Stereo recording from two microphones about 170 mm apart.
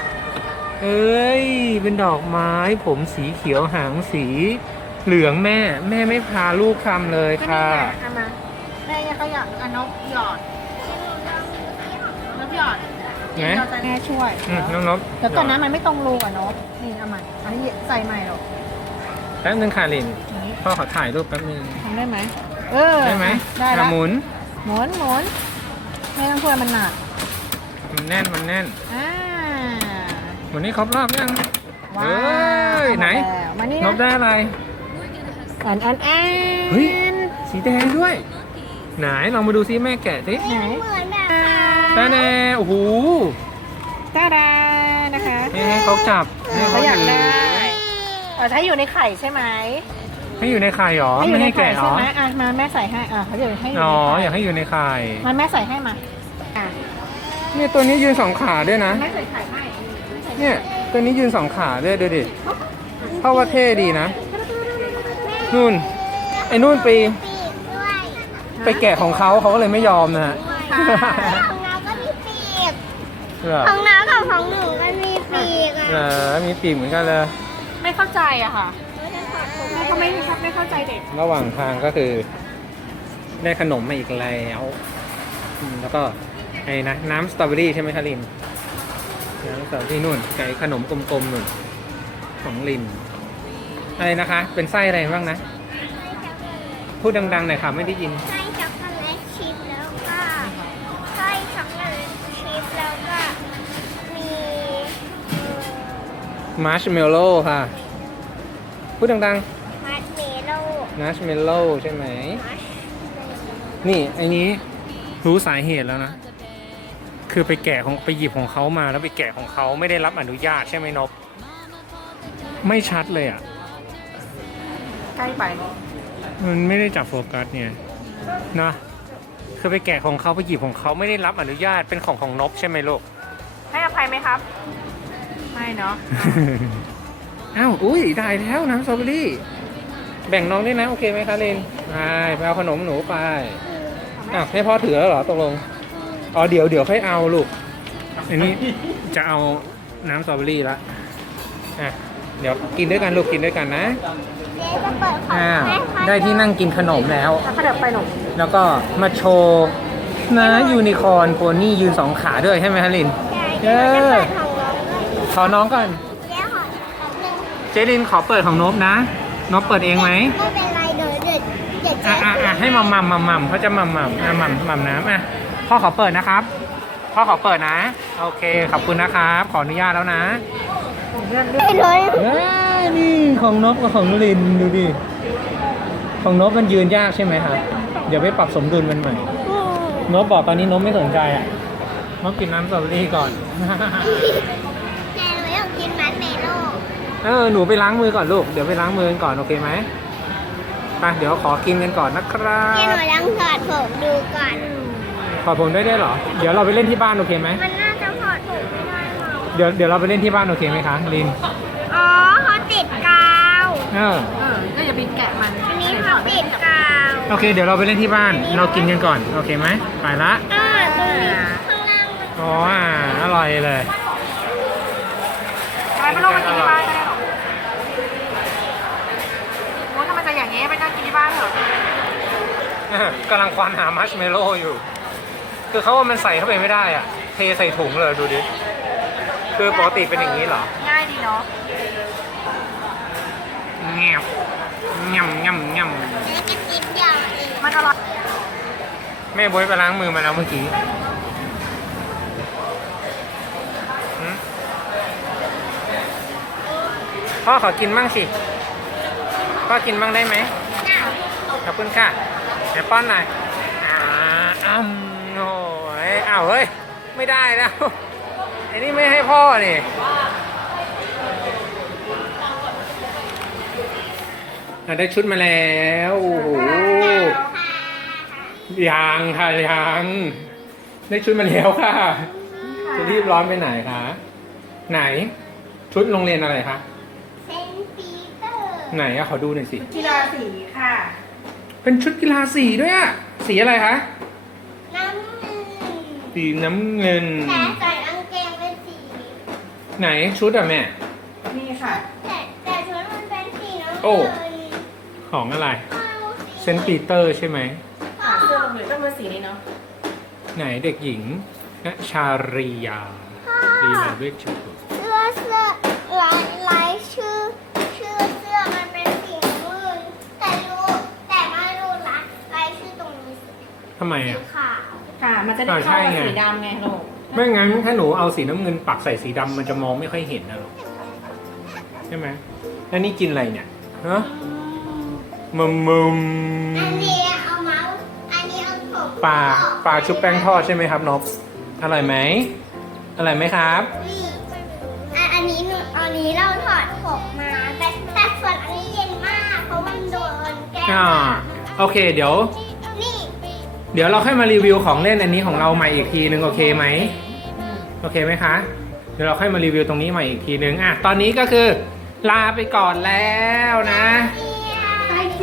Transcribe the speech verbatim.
เอ้ยเป็นดอกไม้ผมสีเขียวหางสีเหลืองแม่แม่ไม่พาลูกทำเลยค่ะทำมาแม่เขาอยากเอานกหยอดนกหยอดแม่ช่วยน้องนกแต่ก่อนนั้นมันไม่ตรงรูอ่ะนกนี่เอาใหม่อันนี้ใส่ใหม่หรอแป๊บนึงค่ะลินพ่อขอถ่ายรูปแป๊บนึงทำได้ไหมเออได้ไหมได้แล้วหมุนหมุนหมุนไม่ต้องกลัวมันหนักมันแน่นมันแน่นอ่าวันนี้ครบรอบยังเฮ้ยไหนนกได้อะไรอันอันอันเฮ้ยสีแดงด้วยไหนลองมาดูซิแม่แกะสิไหนตาแน่โอ้โหตาแน่นะคะให้เขาจับให้เขาอยากได้อ๋อให้อยู่ในไข่ใช่ไหมให้อยู่ในไข่หรอไม่ให้แกะหรออ่ะมาแม่ใส่ให้อ่ะเขาอยากให้อ๋ออยากให้อยู่ในไข่มาแม่ใส่ให้มาอ่ะเนี่ยตัวนี้ยืนสองขาด้วยนะแม่ใส่ไข่ให้เนี่ยตัวนี้ยืนสองขาด้วยดูดิเข้าว่าเท่ดีนะนู่นไอ้นู่นไปไปแกะของเขาเขาก็เลยไม่ยอมนะของน้าก็มีปีกของน้ากับของหนูก็มีปีกอ่ะเออมีปีกเหมือนกันเลยไม่เข้าใจอะค่ะแม่ก็ไม่ไม่เข้าใจเด็กระหว่างทางก็คือได้ขนมมาอีกแล้วแล้วก็ไอ้นะน้ำสตรอเบอรี่ใช่ไหมคะลินน้ำสตรอเบอรี่นู่นไก่ขนมกลมๆนู่นของลินอะไรนะคะเป็นไส้อะไรบ้างนะพูดดังๆหน่อยค่ะไม่ได้ยินไส้ช็อกโกแลตชิพแล้วก็ไส้ช็อกโกแลตชิพแล้วก็มีมาร์ชเมลโล่ค่ะพูดดังๆมาร์ชเมลโล่มาร์ชเมลโล่ใช่ไหมนี่ไอ้นี้รู้สาเหตุแล้วนะคือไปแกะของไปหยิบของเขามาแล้วไปแกะของเขาไม่ได้รับอนุญาตใช่ไหมนบไม่ชัดเลยอ่ะใกล้ไปมันไม่ได้จับโฟกัสเนี่ยนะคือไปแกะของเขาไปหยิบของเขาไม่ได้รับอนุญาตเป็นของของนบใช่ไหมลูกให้อภัยไหมครับไม่เนาะอ้าวอุ้ยได้แล้วน้ำสตรอเบอรี่แบ่งน้องด้วยนะโอเคไหมคะเลนไปไปเอาขนมหนูไปอ้าวให้พ่อถือแล้วเหรอตกลงอ๋อเดี๋ยวเดี๋ยวค่อยเอาลูกอันนี้จะเอาน้ำสตรอเบอรี่ละอ่ะเดี๋ยวกินด้วยกันลูกกินด้วยกันนะอ่าได้ที่นั่งกินขนมแล้วแล้วก็มาโชว์นะยูนิคอร์นโพนี่ยืนสองขาด้วยใช่ไหมฮะลินเออขอน้องก่อนเจลินขอเปิดของนบนะนบเปิดเองไหมไม่เป็นไรเดี๋ยวเด็ดเด็ดอ่ะอ่ะให้มัมมัมมัมมัมเขาจะมัมมัมอ่ะมัมมัมน้ำอ่ะพ่อขอเปิดนะครับพ่อขอเปิดนะโอเคขอบคุณนะครับขออนุญาตแล้วนะนี่ของนบกับของนลินดูดิของนบมันยืนยากใช่ไหมครับเดี๋ยวไปปรับสมดุลมันใหม่นบบอกตอนนี้นบไม่สนใจอ่ะนบกินน้ำสตรอเบอรี่ก่อนแต่หนูอยากกินมัสเมโล่เออหนูไปล้างมือก่อนลูกเดี๋ยวไปล้างมือก่อนโอเคไหม ไปเดี๋ยวขอกินกันก่อนนะครับพี่หนูยังถอดผมดูก่อนถอดผมได้ด้วยเหรอเดี๋ยวเราไปเล่นที่บ้านโอเคไหมมันน่าจะถอดผมไม่ได้หรอเดี๋ยวเดี๋ยวเราไปเล่นที่บ้านโอเคไหมคะลินอ๋อเขาติดกาวเออเออก็อย่าไปแกะมันอันนี้เขาติดกาวโอเคเดี๋ยวเราไปเล่นที่บ้านเรากินกันก่อนโอเคไหมไปละอ่าตรงนี้ข้างล่างอ๋ออร่อยเลยไปไม่ต้องมากินที่บ้านก็ได้หรอโอ้ยถ้ามันจะอย่างนี้ไปนั่งกินที่บ้านเหรอกำลังควานหามัชเมลโล่อยู่คือเขาว่ามันใส่เข้าไปไม่ได้อ่ะเทใส่ถุงเลยดูดิคือปกติเป็นอย่างนี้เหรอง่ายดีเนาะเงียบเงียบเงียบเงียบมันอร่อยแม่บ๊วยไปล้างมือมาแล้วเมื่อกี้พ่อขอกินบ้างสิพ่อกินบ้างได้ไหมขอบคุณค่ะเดี๋ยวป้อนหน่อยอ่าอ้าวโอ้ยอ้าวเฮ้ยไม่ได้แล้วไอ้นี่ไม่ให้พ่อนี่เราได้ชุดมาแล้วโอ้โหยังค่ะยังได้ชุดมาแล้วค่ะจะรีบร้อนไปไหนคะไหนชุดโรงเรียนอะไรคะเซนต์ปีเตอร์ไหนอะขอดูหน่อยสิกีฬาสีค่ะเป็นชุดกีฬาสีด้วยอะสีอะไรคะน้ำเงินสีน้ำเงินแต่ใส่กางเกงเป็นสีไหนชุดอะแม่นี่ค่ะแต่แต่ชุดมันเป็นสีน้ำเงินโอ้ของอะไรเซนต์ปีเตอร์ใช่ไหมเสื้อเหมือนต้องมาสีนี้เนาะไหนเด็กหญิงณชาริยาดีมาเวกชุดเสื้อเสื้อลายลายชื่อชื่อเสื้อมันเป็นสีมืดแต่รู้แต่ไม่รู้ละลายชื่อตรงนี้ทำไมอ่ะค่ะค่ะมันจะได้เข้ากับสีดำไงลูกไม่งั้นถ้าหนูเอาสีน้ำเงินปักใส่สีดำมันจะมองไม่ค่อยเห็นนะลูกใช่ไหมแล้วนี่กินอะไรเนี่ยฮะมุมมุมอันนี้เอาเมาส์อันนี้เอาผมปลาปลาชุบแป้งทอดใช่ไหมครับนบอร่อยไหมอร่อยไหมครับอันนี้อันนี้เราถอดผมมาแต่แต่ส่วนอันนี้เย็นมากเพราะมันโดนแก้วโอเคเดี๋ยวเดี๋ยวเราค่อยมารีวิวของเล่นอันนี้ของเราใหม่อีกทีนึงโอเคไหมโอเคไหมคะเดี๋ยวเราค่อยมารีวิวตรงนี้ใหม่อีกทีนึงอ่ะตอนนี้ก็คือลาไปก่อนแล้วนะ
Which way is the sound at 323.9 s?
5° left (ahead or behind).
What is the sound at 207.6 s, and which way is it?
Speech, 10° right (ahead or behind).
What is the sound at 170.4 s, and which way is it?
Children playing, 15° left (ahead or behind).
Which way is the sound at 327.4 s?
15° left (ahead or behind).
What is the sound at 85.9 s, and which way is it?
Speech, 5° right (ahead or behind).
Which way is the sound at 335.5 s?
5° left (ahead or behind).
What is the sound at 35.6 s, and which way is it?
A woman's voice, 30° right (ahead or behind).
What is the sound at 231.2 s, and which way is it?
A man's voice, centre (ahead or behind).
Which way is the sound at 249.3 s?
10° left (ahead or behind).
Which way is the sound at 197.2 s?
15° right (ahead or behind).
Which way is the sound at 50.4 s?
10° left (ahead or behind).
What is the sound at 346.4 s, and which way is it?
A child's voice, 20° left (ahead or behind).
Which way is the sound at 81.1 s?
15° right (ahead or behind).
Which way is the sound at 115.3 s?
65° left (ahead or behind).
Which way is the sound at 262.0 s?
10° left (ahead or behind).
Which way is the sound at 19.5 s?
Centre (ahead or behind).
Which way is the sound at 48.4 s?
40° right (ahead or behind).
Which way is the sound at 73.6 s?
Centre (ahead or behind).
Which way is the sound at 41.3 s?
45° right (ahead or behind).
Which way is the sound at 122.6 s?
60° left (ahead or behind).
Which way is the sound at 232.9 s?
15° left (ahead or behind).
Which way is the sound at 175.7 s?
10° left (ahead or behind).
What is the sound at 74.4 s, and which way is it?
Children playing, 40° left (ahead or behind).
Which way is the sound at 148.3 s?
70° left (ahead or behind).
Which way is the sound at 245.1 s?
Centre (ahead or behind).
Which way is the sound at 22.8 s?
30° right (ahead or behind).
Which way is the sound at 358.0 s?
15° left (ahead or behind).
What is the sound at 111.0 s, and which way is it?
Speech, 5° right (ahead or behind).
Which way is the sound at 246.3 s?
75° left (ahead or behind).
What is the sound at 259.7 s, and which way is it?
Speech, 10° left (ahead or behind).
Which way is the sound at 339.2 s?
10° left (ahead or behind).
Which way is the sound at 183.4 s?
30° right (ahead or behind).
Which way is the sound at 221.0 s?
15° right (ahead or behind).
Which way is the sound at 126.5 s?
60° left (ahead or behind).